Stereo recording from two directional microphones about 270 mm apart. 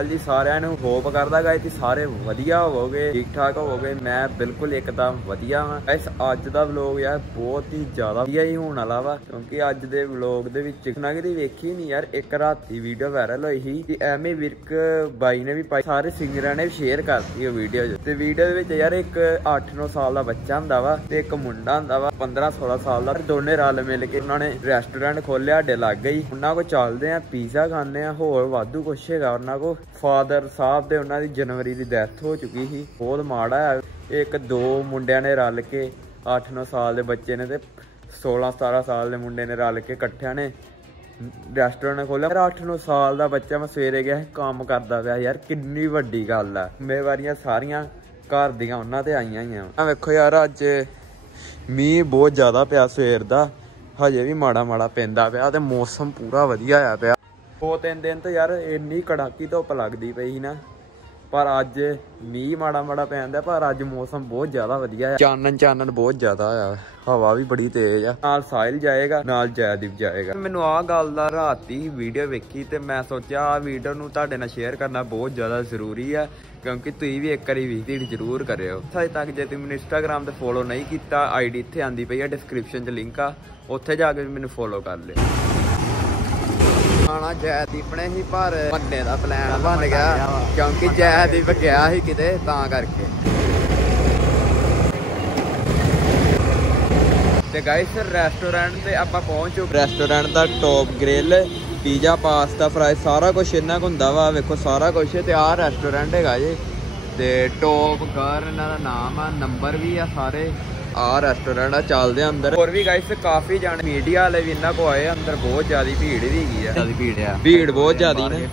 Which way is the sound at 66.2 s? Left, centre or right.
Centre.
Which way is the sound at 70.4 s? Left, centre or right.
Centre.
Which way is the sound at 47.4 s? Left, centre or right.
Centre.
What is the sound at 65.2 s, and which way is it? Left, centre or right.
Speech, right.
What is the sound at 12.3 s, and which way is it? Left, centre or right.
Speech, centre.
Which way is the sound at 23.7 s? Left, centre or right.
Centre.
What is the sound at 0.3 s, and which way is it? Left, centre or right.
Speech, centre.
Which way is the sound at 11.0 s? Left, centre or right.
Centre.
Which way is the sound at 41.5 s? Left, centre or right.
Centre.